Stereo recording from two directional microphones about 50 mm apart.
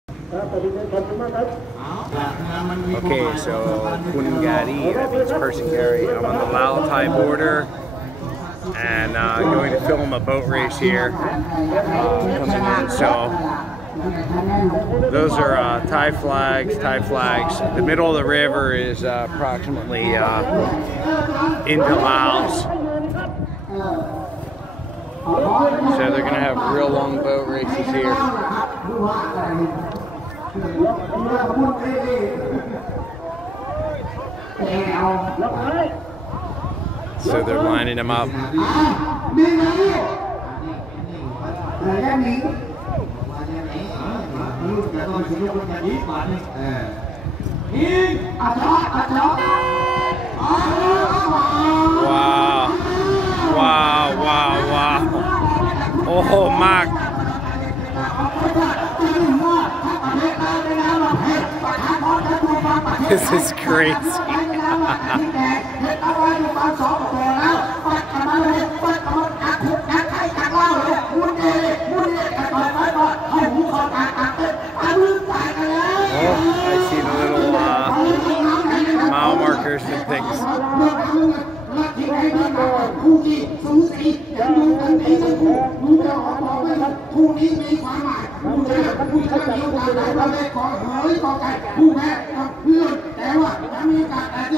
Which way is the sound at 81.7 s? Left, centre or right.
Left.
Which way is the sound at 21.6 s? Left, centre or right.
Left.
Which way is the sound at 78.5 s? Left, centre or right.
Centre.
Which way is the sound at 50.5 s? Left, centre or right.
Centre.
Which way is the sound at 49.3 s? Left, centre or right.
Centre.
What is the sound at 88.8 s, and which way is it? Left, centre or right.
Chatter, centre.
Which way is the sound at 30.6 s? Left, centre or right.
Centre.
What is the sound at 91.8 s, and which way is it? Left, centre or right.
A man's voice, left.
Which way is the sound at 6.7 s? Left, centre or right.
Centre.